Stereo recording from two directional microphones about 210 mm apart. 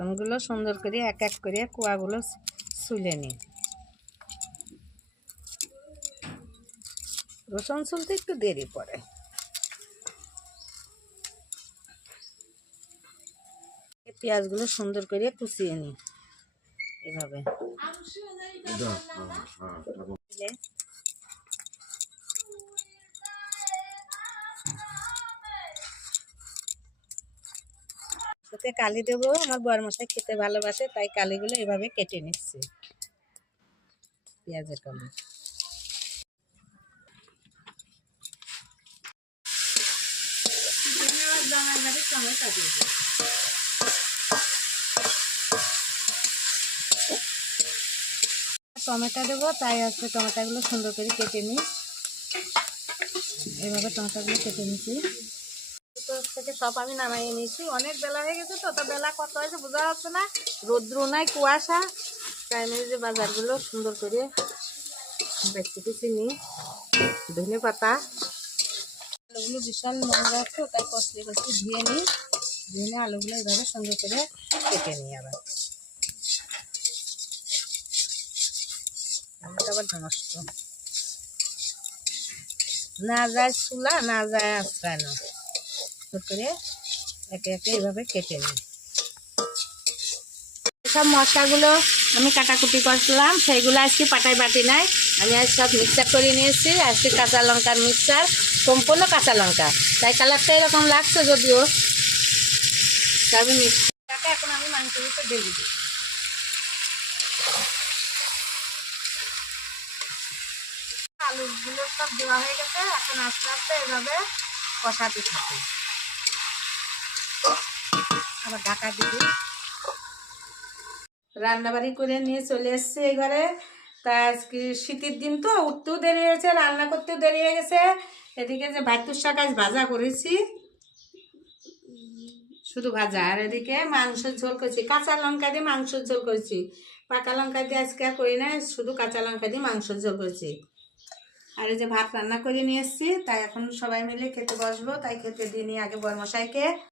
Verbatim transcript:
বেগুনগুলো সুন্দর করে এক এক করে কুয়াগুলো ছুলে নিই। রসুন ছুলতে একটু দেরি পড়ে। পেঁয়াজগুলো সুন্দর করে কুচিয়ে নিই এভাবে। সাথে কালি দেবো, আমার বড় মশাই খেতে ভালোবাসে তাই কালিগুলো এভাবে কেটে নিচ্ছি। পেঁয়াজের কালি টমেটো দেবো, তাই আজকে টমেটোগুলো সুন্দর করে কেটে নিই। এভাবে টমেটোগুলো কেটে নিচ্ছি। থেকে সব আমি নামাইয়ে নিয়েছি। অনেক বেলা হয়ে গেছে তো, তো বেলা কত হয়েছে বোঝা যাচ্ছে না, রৌদ্র নাই কুয়াশা। তাই আমি যে বাজারগুলো সুন্দর করে বেছে কিছু নিই। ধনে পাতা আলুগুলো বিশাল নোংরা আছে, তাই কষলে কষলে ধুয়ে নিই। ধুয়ে আলুগুলো এইভাবে সুন্দর করে কেটে নিই। আবার আলুটা আবার নষ্ট না যায়, চুলা না যায় আশ্রানো করে একে একে এইভাবে কেটে নিই। সব মশলাগুলো আমি কাটাকুটি করছিলাম, সেইগুলো আজকে পাটায় বাটি নাই, আমি আজ সব মিক্সার করে নিয়েছি। আজকে কাঁচা লঙ্কার মিক্সার, সম্পূর্ণ কাঁচা লঙ্কা, তাই কালারটা এরকম লাগছে যদিও। আমি মিক্সারটাকে এখন আমি মাংসের ভিতরে ঢেলে দিই। আলুগুলো সব দেওয়া হয়ে গেছে, এখন আস্তে আস্তে এইভাবে কষাতে থাকি। আবার ঢাকা দিবি। রান্নাবাড়ি করে নিয়ে চলে এসছে এই ঘরে। তা আজকে শীতের দিন তো, উঠতেও দেরি হয়েছে, রান্না করতেও দেরি হয়ে গেছে। এদিকে যে ভাতুর শাক আজ ভাজা করেছি, শুধু ভাজা। আর এদিকে মাংসের ঝোল করেছি, কাঁচা লঙ্কা দিয়ে মাংসের ঝোল করেছি। পাকা লঙ্কা দিয়ে আজকে আর করি না, শুধু কাঁচা লঙ্কা দিয়ে মাংসের ঝোল করেছি। আর এই যে ভাত রান্না করে নিয়ে এসছি, তাই এখন সবাই মিলে খেতে বসবো। তাই খেতে দিয়ে নিই আগে বড়মশাইকে।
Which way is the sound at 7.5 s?
5° left (ahead or behind).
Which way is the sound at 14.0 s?
10° left (ahead or behind).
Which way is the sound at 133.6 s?
10° right (ahead or behind).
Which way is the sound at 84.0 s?
Centre (ahead or behind).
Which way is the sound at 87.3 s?
5° left (ahead or behind).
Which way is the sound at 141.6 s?
35° right (ahead or behind).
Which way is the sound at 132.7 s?
Centre (ahead or behind).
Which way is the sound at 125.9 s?
10° right (ahead or behind).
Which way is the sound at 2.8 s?
5° left (ahead or behind).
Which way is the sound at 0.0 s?
5° left (ahead or behind).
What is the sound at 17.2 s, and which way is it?
Speech, 10° left (ahead or behind).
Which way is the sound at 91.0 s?
20° right (ahead or behind).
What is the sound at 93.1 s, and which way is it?
Speech, 5° right (ahead or behind).